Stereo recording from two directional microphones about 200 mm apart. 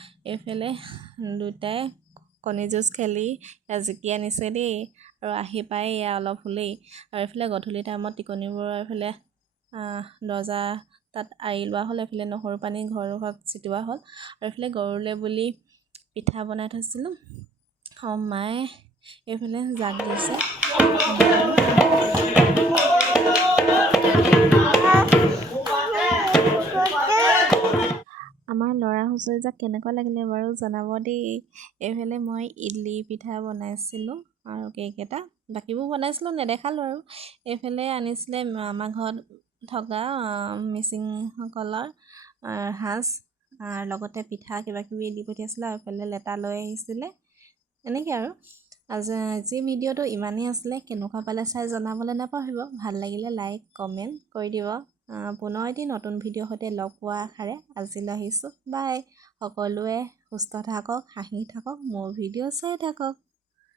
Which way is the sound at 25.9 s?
Centre (ahead or behind).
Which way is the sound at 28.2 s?
45° right (ahead or behind).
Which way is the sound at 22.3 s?
5° right (ahead or behind).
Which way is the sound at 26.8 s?
15° right (ahead or behind).